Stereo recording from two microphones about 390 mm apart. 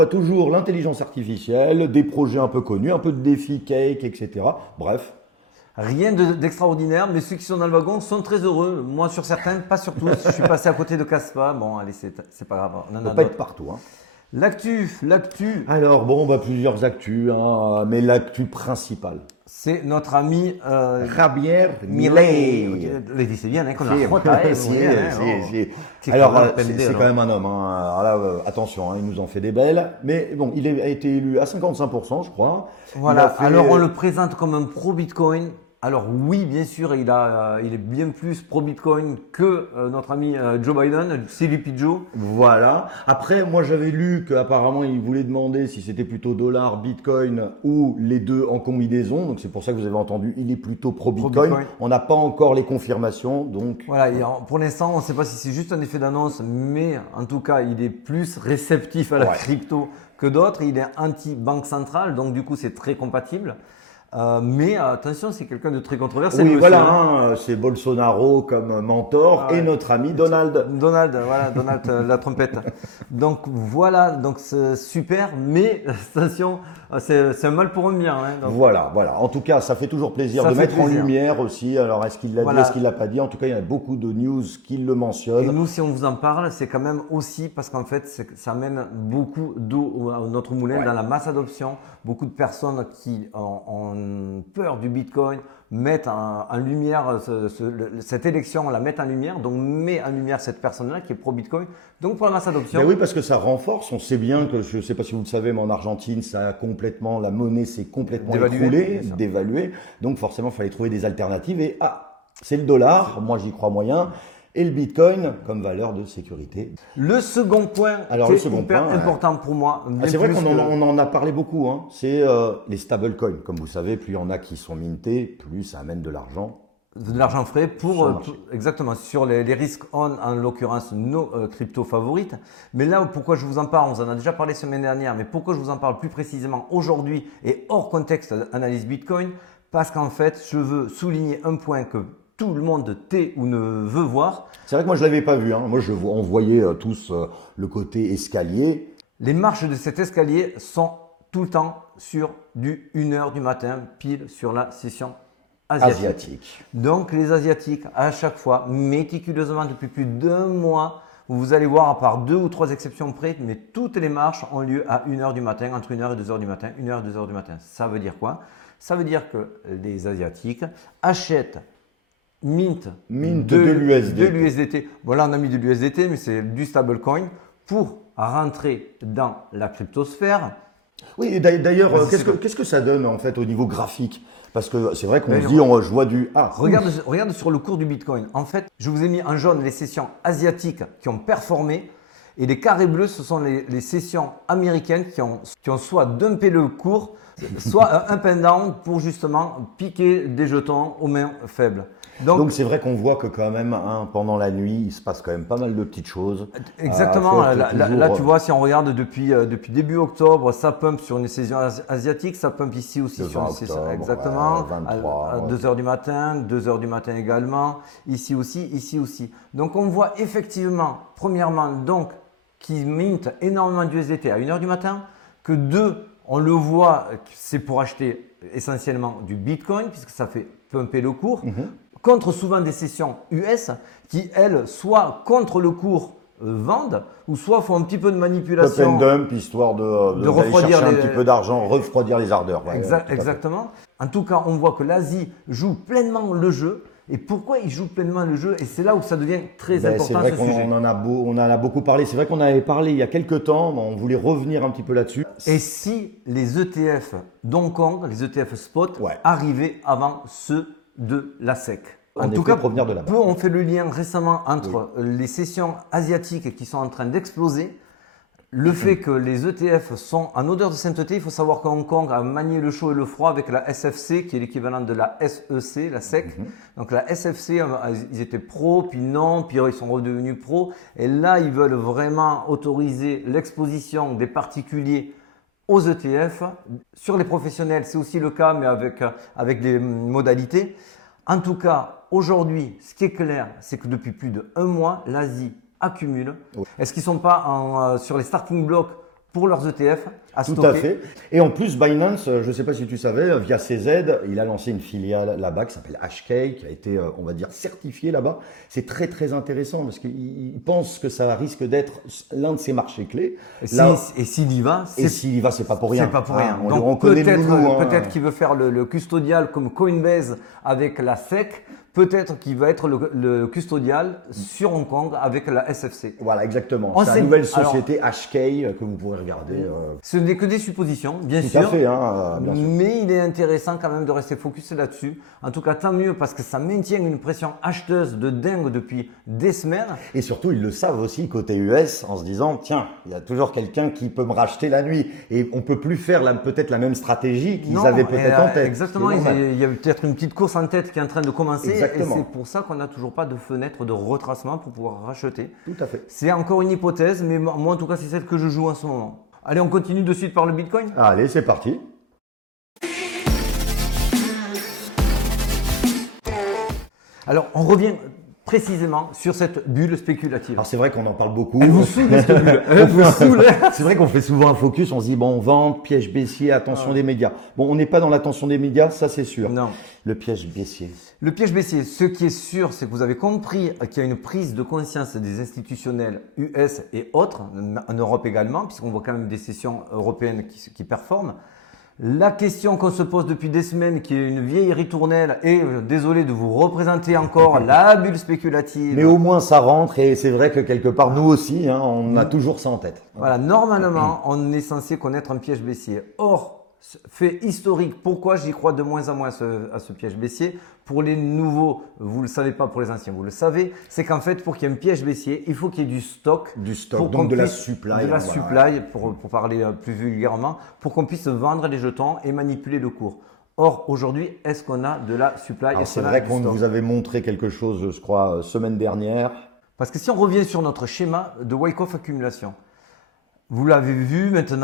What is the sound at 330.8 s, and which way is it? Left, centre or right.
A man's voice, left.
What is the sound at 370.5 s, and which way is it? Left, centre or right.
Speech, right.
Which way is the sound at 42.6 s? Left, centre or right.
Right.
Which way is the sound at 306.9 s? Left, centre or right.
Right.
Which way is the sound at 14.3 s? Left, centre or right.
Left.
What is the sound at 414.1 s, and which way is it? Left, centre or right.
A man's voice, left.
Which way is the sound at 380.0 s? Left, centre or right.
Centre.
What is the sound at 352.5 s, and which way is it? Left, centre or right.
A man's voice, left.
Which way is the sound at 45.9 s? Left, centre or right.
Right.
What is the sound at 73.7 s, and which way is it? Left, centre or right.
Speech, left.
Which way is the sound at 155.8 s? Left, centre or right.
Right.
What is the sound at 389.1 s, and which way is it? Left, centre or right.
A man's voice, left.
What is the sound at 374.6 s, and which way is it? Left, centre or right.
Speech, centre.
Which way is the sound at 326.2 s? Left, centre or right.
Right.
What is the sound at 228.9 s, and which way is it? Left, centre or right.
Speech, left.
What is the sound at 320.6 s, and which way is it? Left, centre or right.
A man's voice, left.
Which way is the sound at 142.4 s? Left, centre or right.
Left.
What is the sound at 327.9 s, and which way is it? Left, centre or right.
Speech, right.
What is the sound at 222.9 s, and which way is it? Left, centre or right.
Speech, left.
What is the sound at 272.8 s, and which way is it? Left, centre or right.
Speech, left.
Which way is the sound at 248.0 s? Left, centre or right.
Left.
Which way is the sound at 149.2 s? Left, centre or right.
Left.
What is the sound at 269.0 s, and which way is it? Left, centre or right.
Speech, left.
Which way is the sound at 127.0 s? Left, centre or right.
Left.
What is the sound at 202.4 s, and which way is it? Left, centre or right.
Speech, centre.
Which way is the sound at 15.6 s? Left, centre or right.
Right.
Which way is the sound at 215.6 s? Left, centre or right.
Left.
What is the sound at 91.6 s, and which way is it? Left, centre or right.
Speech, left.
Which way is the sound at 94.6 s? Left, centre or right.
Left.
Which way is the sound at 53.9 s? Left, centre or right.
Left.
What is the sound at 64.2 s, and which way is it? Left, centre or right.
Speech, left.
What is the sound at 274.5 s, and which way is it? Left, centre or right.
Speech, left.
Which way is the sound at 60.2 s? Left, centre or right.
Left.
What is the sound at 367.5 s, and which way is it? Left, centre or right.
Speech, left.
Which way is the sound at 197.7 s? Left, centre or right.
Left.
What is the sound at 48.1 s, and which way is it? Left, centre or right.
A man's voice, right.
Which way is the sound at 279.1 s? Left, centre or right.
Left.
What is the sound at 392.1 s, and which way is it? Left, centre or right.
A man's voice, left.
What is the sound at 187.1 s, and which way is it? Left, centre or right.
Speech, left.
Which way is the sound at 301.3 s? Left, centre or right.
Centre.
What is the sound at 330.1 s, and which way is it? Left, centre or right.
Speech, left.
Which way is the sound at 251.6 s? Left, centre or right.
Right.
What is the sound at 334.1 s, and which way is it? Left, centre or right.
Speech, left.